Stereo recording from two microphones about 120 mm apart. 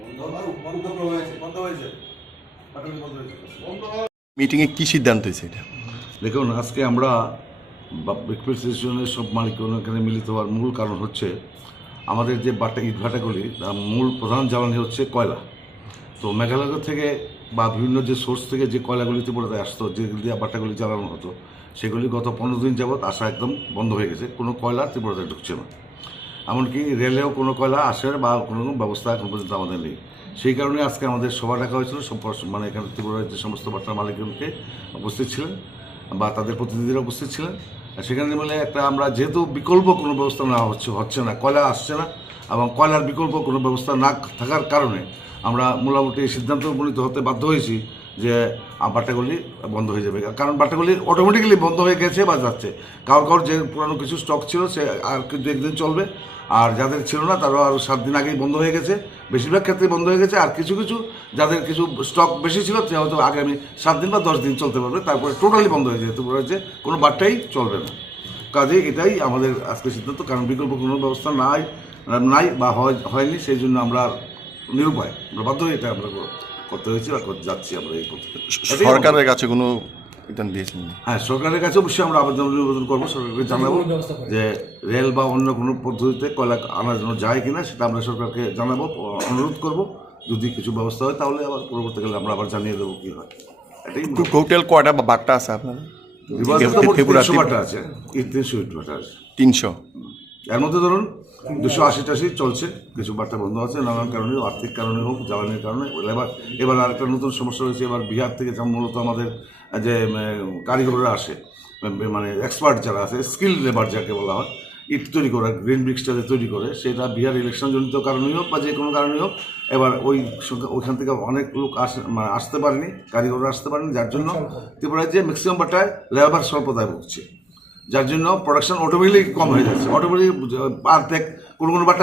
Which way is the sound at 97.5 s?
15° left (ahead or behind).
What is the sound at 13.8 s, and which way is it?
Speech, 5° right (ahead or behind).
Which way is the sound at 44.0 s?
10° left (ahead or behind).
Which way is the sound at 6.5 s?
15° left (ahead or behind).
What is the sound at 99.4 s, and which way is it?
A man's voice, centre (ahead or behind).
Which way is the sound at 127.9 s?
10° left (ahead or behind).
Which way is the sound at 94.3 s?
Centre (ahead or behind).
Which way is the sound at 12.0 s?
10° left (ahead or behind).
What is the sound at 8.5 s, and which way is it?
A man's voice, 10° left (ahead or behind).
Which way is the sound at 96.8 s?
5° right (ahead or behind).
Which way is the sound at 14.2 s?
15° left (ahead or behind).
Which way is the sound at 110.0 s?
15° left (ahead or behind).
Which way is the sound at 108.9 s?
15° left (ahead or behind).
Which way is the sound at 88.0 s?
15° left (ahead or behind).